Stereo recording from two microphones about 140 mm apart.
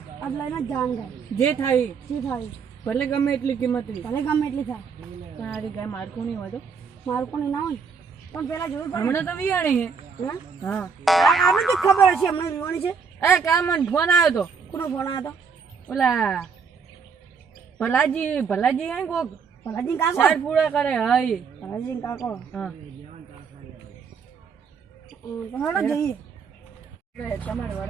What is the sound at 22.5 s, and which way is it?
Speech, 5° left (ahead or behind).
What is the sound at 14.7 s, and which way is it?
A woman's voice, 15° left (ahead or behind).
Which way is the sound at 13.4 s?
25° left (ahead or behind).